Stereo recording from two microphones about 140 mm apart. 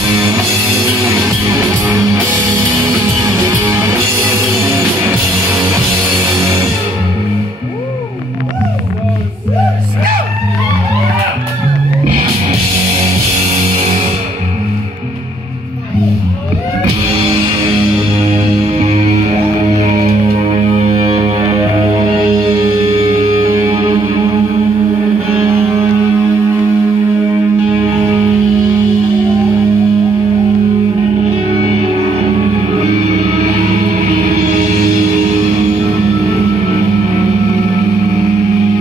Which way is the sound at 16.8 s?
45° right (ahead or behind).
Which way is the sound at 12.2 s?
45° right (ahead or behind).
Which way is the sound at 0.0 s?
25° right (ahead or behind).